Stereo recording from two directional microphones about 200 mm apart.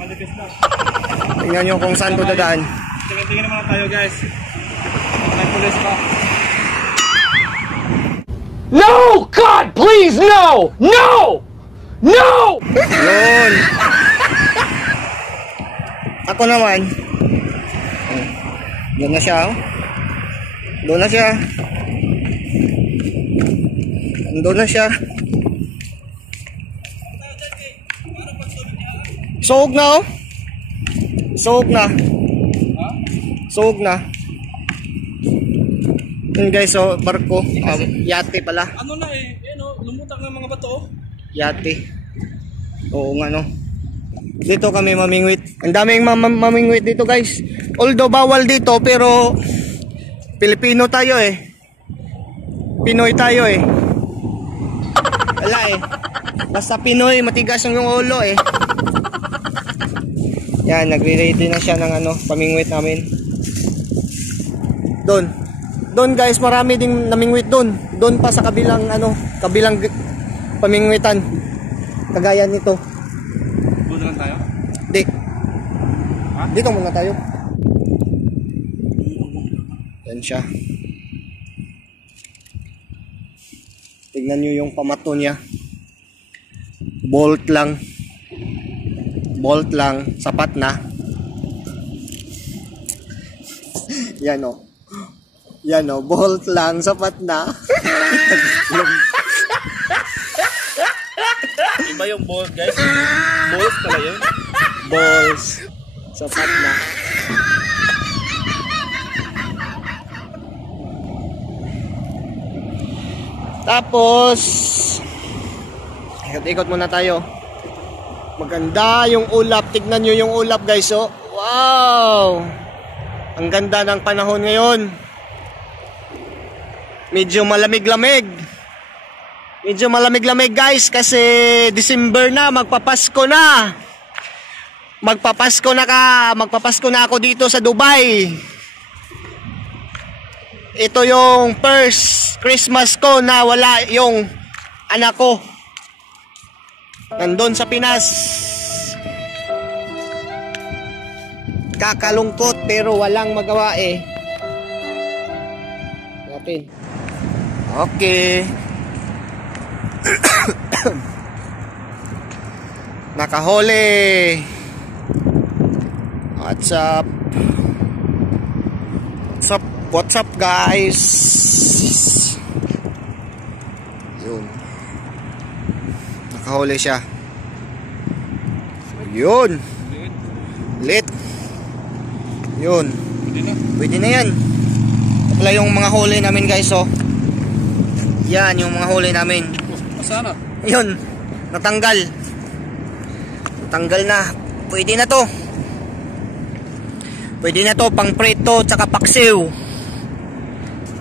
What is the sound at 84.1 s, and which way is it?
Speech, 20° right (ahead or behind).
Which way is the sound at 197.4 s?
10° left (ahead or behind).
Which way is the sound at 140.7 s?
20° left (ahead or behind).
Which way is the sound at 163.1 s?
5° left (ahead or behind).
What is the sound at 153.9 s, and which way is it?
Music, centre (ahead or behind).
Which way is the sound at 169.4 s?
10° left (ahead or behind).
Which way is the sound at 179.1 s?
Centre (ahead or behind).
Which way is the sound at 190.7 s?
10° left (ahead or behind).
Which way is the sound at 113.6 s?
10° left (ahead or behind).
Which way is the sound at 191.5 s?
Centre (ahead or behind).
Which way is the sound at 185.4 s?
Centre (ahead or behind).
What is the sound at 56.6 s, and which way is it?
Speech, 35° left (ahead or behind).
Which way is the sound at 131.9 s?
25° left (ahead or behind).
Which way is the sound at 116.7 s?
5° left (ahead or behind).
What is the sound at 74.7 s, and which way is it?
Vehicle, centre (ahead or behind).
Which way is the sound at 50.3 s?
15° left (ahead or behind).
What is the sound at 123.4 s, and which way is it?
A man's voice, 5° right (ahead or behind).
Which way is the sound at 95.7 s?
10° left (ahead or behind).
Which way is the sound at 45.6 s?
Centre (ahead or behind).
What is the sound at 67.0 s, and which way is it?
A man's voice, 5° left (ahead or behind).